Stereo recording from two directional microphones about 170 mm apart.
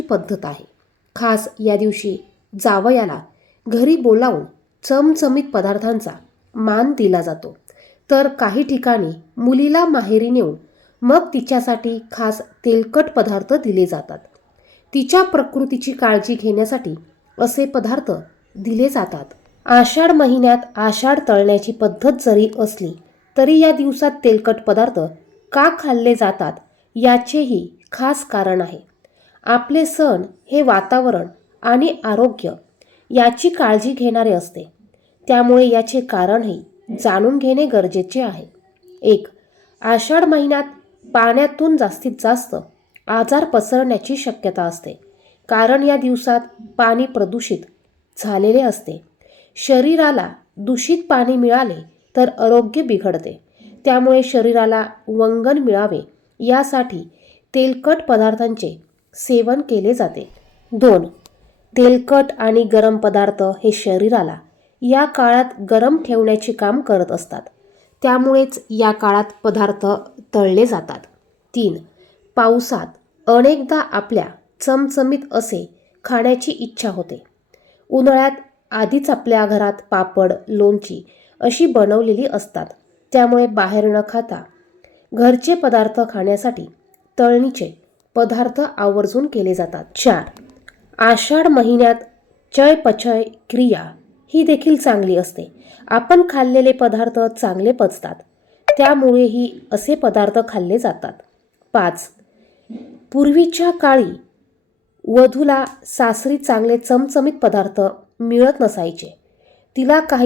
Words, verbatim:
पद्धत आहे. खास या दिवशी जावयाला घरी बोलावून चमचमीत पदार्थांचा मान दिला जातो. तर काही ठिकाणी मुलीला माहेरी नेऊन मग तिच्यासाठी खास तेलकट पदार्थ दिले जातात. तिच्या प्रकृतीची काळजी घेण्यासाठी असे पदार्थ दिले जातात. आषाढ महिन्यात आषाढ तळण्याची पद्धत जरी असली तरी या दिवसात तेलकट पदार्थ का खाल्ले जातात याचेही खास कारण आहे. आपले सण हे वातावरण आणि आरोग्य याची काळजी घेणारे असते. त्यामुळे याचे कारणही जाणून घेणे गरजेचे आहे. एक, आषाढ महिन्यात पाण्यातून जास्तीत जास्त आजार पसरण्याची शक्यता असते. कारण या दिवसात पाणी प्रदूषित झालेले असते. शरीराला दूषित पाणी मिळाले तर आरोग्य बिघडते. त्यामुळे शरीराला वंगण मिळावे यासाठी तेलकट पदार्थांचे सेवन केले जाते. दोन, तेलकट आणि गरम पदार्थ हे शरीराला या काळात गरम ठेवण्याचे काम करत असतात. त्यामुळेच या काळात पदार्थ तळले जातात. तीन, पावसात अनेकदा आपल्या चमचमीत असे खाण्याची इच्छा होते. उन्हाळ्यात आधीच आपल्या घरात पापड, लोणची अशी बनवलेली असतात. त्यामुळे बाहेर न खाता घरचे पदार्थ खाण्यासाठी तळणीचे पदार्थ आवर्जून केले जातात. चार, आषाढ महिन्यात चयपचय क्रिया ही देखील चांगली असते. आपण खाल्लेले पदार्थ चांगले पचतात. त्यामुळेही असे पदार्थ खाल्ले जातात. पाच, पूर्वीच्या काळी वधूला सासरी चांगले चमचमीत पदार्थ मिळत नसायचे. तिला काही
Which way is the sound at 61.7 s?
15° left (ahead or behind).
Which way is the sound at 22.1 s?
15° left (ahead or behind).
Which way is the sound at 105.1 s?
15° left (ahead or behind).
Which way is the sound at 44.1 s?
15° left (ahead or behind).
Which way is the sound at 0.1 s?
20° left (ahead or behind).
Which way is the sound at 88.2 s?
20° left (ahead or behind).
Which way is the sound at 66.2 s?
15° left (ahead or behind).